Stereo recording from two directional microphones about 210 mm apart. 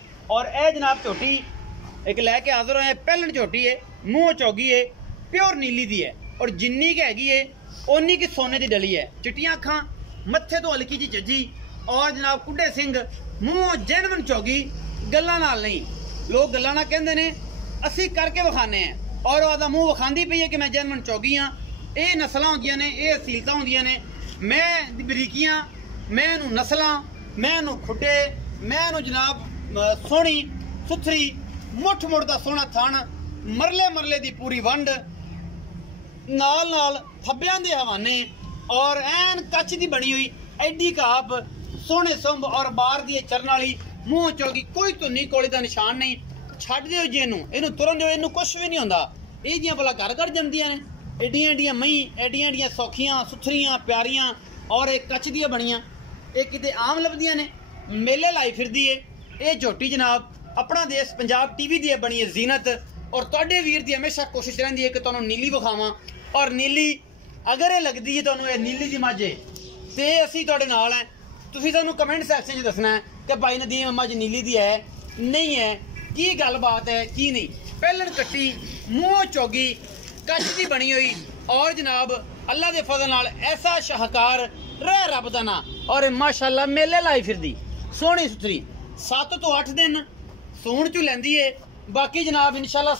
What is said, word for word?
और ए जनाब झोटी एक लैके हाजिर होए पहलन झोटी है, मुँह चौगी है, प्योर नीली दी है और जिन्नी की हैगी है उन्नी की सोने की डली है। चिट्टियां अखां, मत्थे तो हल्की जी जजी और जनाब कुड्डे सिंह, मुँह जेनवन चौगी, गल्लां नाल नहीं। लोग गल्लां नाल कहंदे ने, असी करके विखाने हैं और वह मुँह विखांदी पई है कि मैं जेनवन चौगी हाँ। ये नस्लां होंदियां ने, ये असीलतां होंदियां ने। मैं बरीकियां, मैं इनू नस्लां, मैं इनू खुड्डे, मैं इनू जनाब सोहनी सुथरी मुठ मुठ दा सोहना थण, मरले मरले दी पूरी वंड, नाल नाल थब्बियां दे हवाने और ऐन कच्छ दी बनी हुई एडी काप, सोहने सुंभ और बार दी चरण वाली, मुँह चौगी, कोई धुन्नी कोली दा निशान नहीं। छड्ड दिओ जी इनू, इनू तुरन दिओ, इनू कुछ भी नहीं हुंदा। इह जियां भला घर घर जमदियां ने, एडियां एडियां मई, एडियां एडियां सौखियां सुथरियां प्यारियां और एक कच्छ दियां बनियां। ये किते आम लभदियां ने, मेले लाई फिरदी है। ये झोटी जनाब अपना देश पंजाब टीवी दी बनी है जीनत और तुहाडे वीर दी हमेशा कोशिश रहिंदी है कि तुहानूं नीली विखावां। और नीली अगर ये लगदी है तुहानूं ये नीली दी मੱਝ ते असीं तुहाडे नाल है। तुसीं सानूं कमेंट सैक्शन च दसना है कि भाई नदीम मੱਝ नीली दी है नहीं है, की गलबात है की नहीं। पहलन कट्टी, मुँह चौगी, कच्छ दी बनी हुई और जनाब अल्लाह दे फजल नाल ऐसा शाहकार रह रब दा ना और माशाअल्लाह मेले लाई फिरदी सोहनी सुथरी। सत्त तो अठ दिन सूण चू लैंदी है। बाकी जनाब इंशाअल्लाह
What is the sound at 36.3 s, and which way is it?
A man's voice, 30° left (ahead or behind).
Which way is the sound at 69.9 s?
35° left (ahead or behind).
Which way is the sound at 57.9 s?
25° left (ahead or behind).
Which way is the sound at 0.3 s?
5° left (ahead or behind).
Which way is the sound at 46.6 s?
40° left (ahead or behind).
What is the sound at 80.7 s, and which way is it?
A man's voice, 55° left (ahead or behind).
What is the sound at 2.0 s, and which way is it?
A man's voice, 50° right (ahead or behind).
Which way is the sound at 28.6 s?
15° left (ahead or behind).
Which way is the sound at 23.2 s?
55° right (ahead or behind).